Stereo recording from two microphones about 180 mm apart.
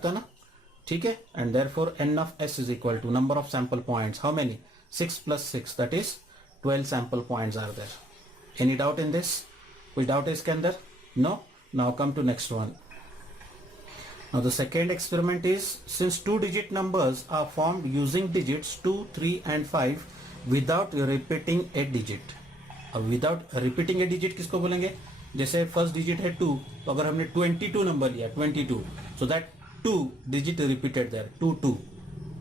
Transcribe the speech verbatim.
ना, ठीक है. And therefore n of s is equal to number of sample points. How many? six plus six, that is twelve sample points are there. Any doubt in this? कोई doubt है इसके अंदर? No. Now come to next one. Now the second experiment is, since two digit numbers are formed using digits two, three and five without repeating a digit. अब without repeating a digit किसको बोलेंगे? जैसे first digit है to, तो अगर हमने बाईस number लिया, बाईस, so that two digit repeated there, two two.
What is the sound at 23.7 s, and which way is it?
A man's voice, 30° right (ahead or behind).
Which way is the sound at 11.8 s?
30° right (ahead or behind).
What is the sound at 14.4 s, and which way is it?
Speech, 20° right (ahead or behind).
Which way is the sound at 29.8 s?
25° right (ahead or behind).